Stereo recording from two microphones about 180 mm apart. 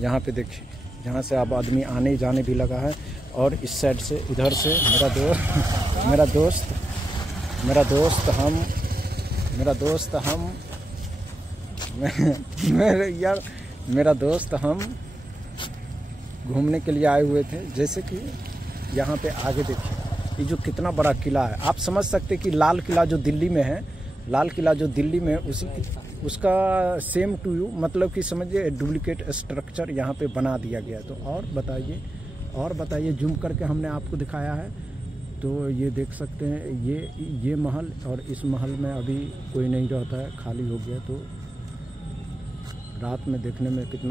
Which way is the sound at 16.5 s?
5° right (ahead or behind).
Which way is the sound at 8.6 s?
55° right (ahead or behind).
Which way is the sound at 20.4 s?
Centre (ahead or behind).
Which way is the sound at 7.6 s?
Centre (ahead or behind).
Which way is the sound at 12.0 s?
Centre (ahead or behind).